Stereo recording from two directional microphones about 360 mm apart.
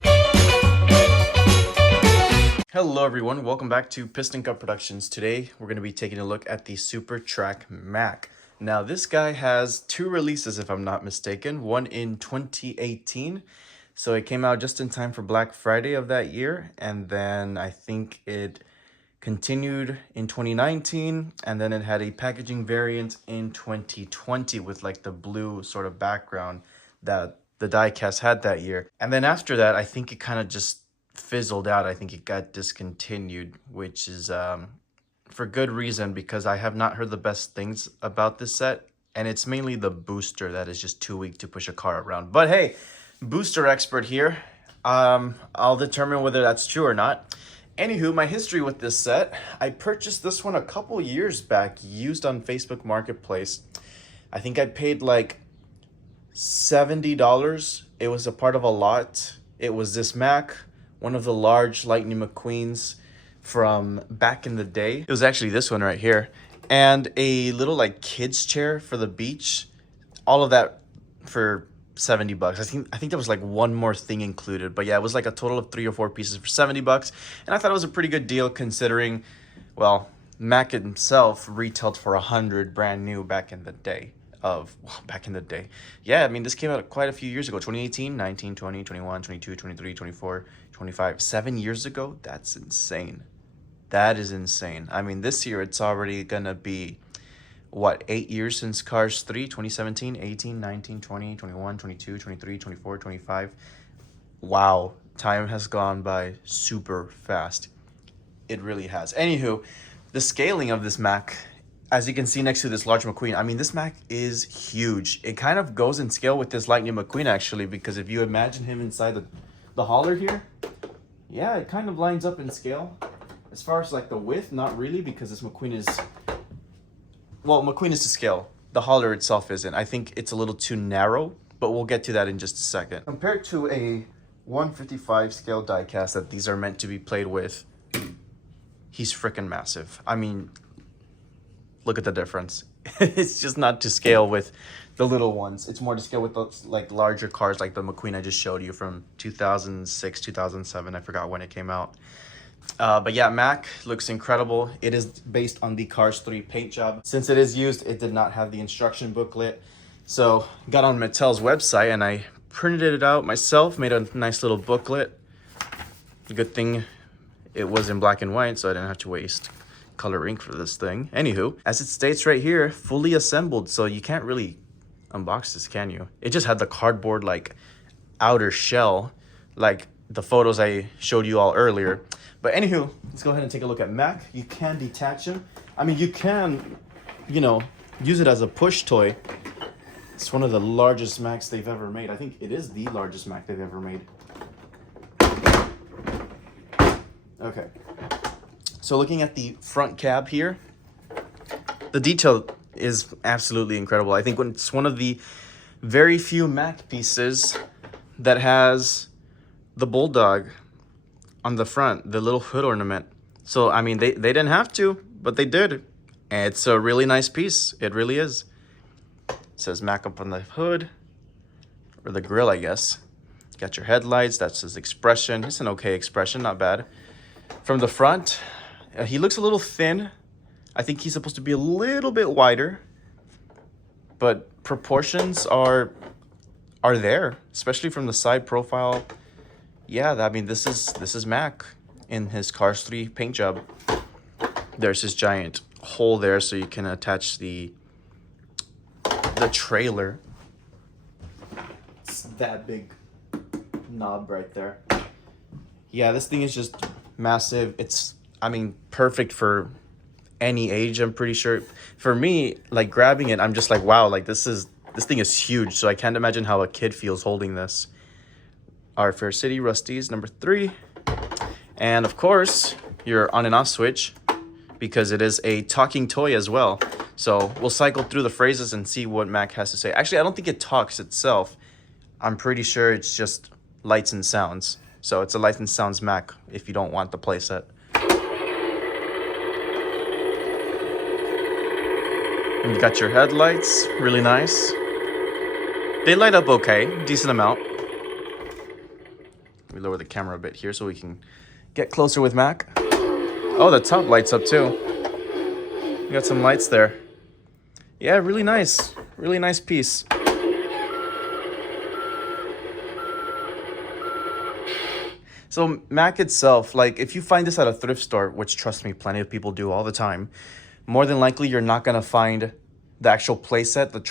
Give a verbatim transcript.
Hello everyone, welcome back to Piston Cup Productions. Today we're going to be taking a look at the SuperTrack Mac. Now this guy has two releases if I'm not mistaken, one in twenty eighteen. So it came out just in time for Black Friday of that year, and then I think it continued in twenty nineteen, and then it had a packaging variant in twenty twenty with like the blue sort of background that the diecast had that year. And then after that, I think it kind of just fizzled out. I think it got discontinued, which is um, for good reason, because I have not heard the best things about this set, and it's mainly the booster that is just too weak to push a car around. But hey, booster expert here. Um, I'll determine whether that's true or not. Anywho, my history with this set, I purchased this one a couple years back, used on Facebook Marketplace. I think I paid like seventy dollars. It was a part of a lot. It was this Mac, one of the large Lightning McQueens from back in the day. It was actually this one right here. And a little like kids chair for the beach. All of that for seventy bucks. I think I think there was like one more thing included. But yeah, it was like a total of three or four pieces for seventy bucks. And I thought it was a pretty good deal considering, well, Mac himself retailed for a hundred brand new back in the day. Of well, back in the day. Yeah, I mean, this came out quite a few years ago. twenty eighteen, nineteen, twenty, twenty-one, twenty-two, twenty-three, twenty-four, twenty-five. Seven years ago? That's insane. That is insane. I mean, this year it's already gonna be, what, eight years since Cars three? twenty seventeen, eighteen, nineteen, twenty, twenty-one, twenty-two, twenty-three, twenty-four, twenty-five. Wow, time has gone by super fast. It really has. Anywho, the scaling of this Mac, as you can see next to this large McQueen, I mean, this Mac is huge. It kind of goes in scale with this Lightning McQueen, actually, because if you imagine him inside the, the hauler here, yeah, it kind of lines up in scale. As far as like the width, not really, because this McQueen is, well, McQueen is to scale. The hauler itself isn't. I think it's a little too narrow, but we'll get to that in just a second. Compared to a one fifty-five scale diecast that these are meant to be played with, he's freaking massive. I mean, look at the difference. It's just not to scale with the little ones. It's more to scale with those like larger cars like the McQueen I just showed you from two thousand six, two thousand seven. I forgot when it came out. Uh, but yeah, Mac looks incredible. It is based on the Cars three paint job. Since it is used, it did not have the instruction booklet. So got on Mattel's website and I printed it out myself, made a nice little booklet. Good thing it was in black and white, so I didn't have to waste color ink for this thing. Anywho, as it states right here, fully assembled, so you can't really unbox this, can you? It just had the cardboard like outer shell, like the photos I showed you all earlier. But anywho, let's go ahead and take a look at Mac. You can detach him. I mean, you can, you know, use it as a push toy. It's one of the largest Macs they've ever made. I think it is the largest Mac they've ever made. Okay. So looking at the front cab here, the detail is absolutely incredible. I think when it's one of the very few Mac pieces that has the bulldog on the front, the little hood ornament. So, I mean, they, they didn't have to, but they did. And it's a really nice piece. It really is. It says Mac up on the hood, or the grill, I guess. Got your headlights. That's his expression. It's an okay expression, not bad. From the front, uh, he looks a little thin. I think he's supposed to be a little bit wider, but proportions are are there, especially from the side profile. Yeah, I mean, this is this is Mac in his Cars three paint job. There's his giant hole there, so you can attach the the trailer. It's that big knob right there. Yeah, this thing is just massive. It's, I mean, perfect for any age, I'm pretty sure. For me, like grabbing it, I'm just like, wow, like this is this thing is huge. So I can't imagine how a kid feels holding this. Our Fair City Rust-eze number three, and of course your on and off switch, because it is a talking toy as well. So we'll cycle through the phrases and see what Mac has to say. Actually, I don't think it talks itself. I'm pretty sure it's just lights and sounds. So it's a lights and sounds Mac if you don't want the playset. And you got your headlights, really nice. They light up okay, decent amount. Let me lower the camera a bit here so we can get closer with Mac. Oh, the top lights up too. You got some lights there. Yeah, really nice. Really nice piece. So Mac itself, like if you find this at a thrift store, which trust me, plenty of people do all the time, more than likely you're not going to find the actual playset, the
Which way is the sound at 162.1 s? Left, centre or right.
Centre.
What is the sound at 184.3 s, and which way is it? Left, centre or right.
Speech, left.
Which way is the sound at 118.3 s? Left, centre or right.
Left.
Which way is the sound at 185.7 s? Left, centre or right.
Centre.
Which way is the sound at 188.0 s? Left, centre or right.
Centre.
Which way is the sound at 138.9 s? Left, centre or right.
Centre.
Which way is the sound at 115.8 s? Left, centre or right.
Centre.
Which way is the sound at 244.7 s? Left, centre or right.
Centre.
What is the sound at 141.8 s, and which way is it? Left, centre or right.
Speech, centre.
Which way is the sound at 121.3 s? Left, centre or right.
Centre.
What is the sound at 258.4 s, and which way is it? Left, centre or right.
Speech, centre.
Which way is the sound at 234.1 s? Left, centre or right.
Centre.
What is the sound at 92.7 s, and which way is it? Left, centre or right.
Speech, centre.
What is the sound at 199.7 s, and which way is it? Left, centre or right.
Speech, centre.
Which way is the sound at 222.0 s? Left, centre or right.
Centre.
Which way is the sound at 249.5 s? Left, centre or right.
Centre.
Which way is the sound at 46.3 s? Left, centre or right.
Centre.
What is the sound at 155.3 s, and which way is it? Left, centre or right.
Speech, left.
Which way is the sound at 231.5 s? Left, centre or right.
Centre.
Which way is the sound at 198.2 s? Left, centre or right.
Centre.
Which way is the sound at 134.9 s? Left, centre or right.
Centre.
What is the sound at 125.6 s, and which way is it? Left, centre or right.
Speech, centre.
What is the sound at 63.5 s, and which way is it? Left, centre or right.
Speech, centre.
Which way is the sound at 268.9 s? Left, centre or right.
Centre.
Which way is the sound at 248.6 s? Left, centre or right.
Centre.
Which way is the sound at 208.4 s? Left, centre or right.
Centre.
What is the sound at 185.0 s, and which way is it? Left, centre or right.
Speech, centre.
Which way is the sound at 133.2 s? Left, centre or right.
Centre.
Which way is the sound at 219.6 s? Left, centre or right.
Centre.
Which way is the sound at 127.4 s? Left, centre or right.
Centre.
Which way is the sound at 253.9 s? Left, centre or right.
Centre.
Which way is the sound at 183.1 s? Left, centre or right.
Left.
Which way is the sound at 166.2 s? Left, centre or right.
Centre.